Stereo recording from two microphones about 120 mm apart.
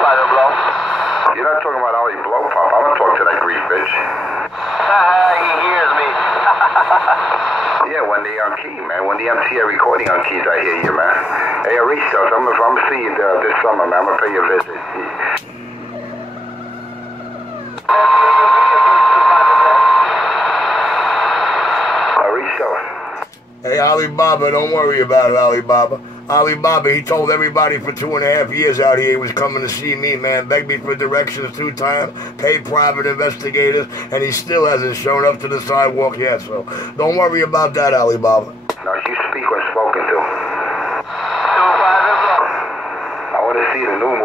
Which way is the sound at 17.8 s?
Centre (ahead or behind).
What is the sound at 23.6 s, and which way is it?
Speech, 30° left (ahead or behind).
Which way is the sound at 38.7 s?
Centre (ahead or behind).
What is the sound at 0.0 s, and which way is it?
Radio, centre (ahead or behind).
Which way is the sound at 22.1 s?
Centre (ahead or behind).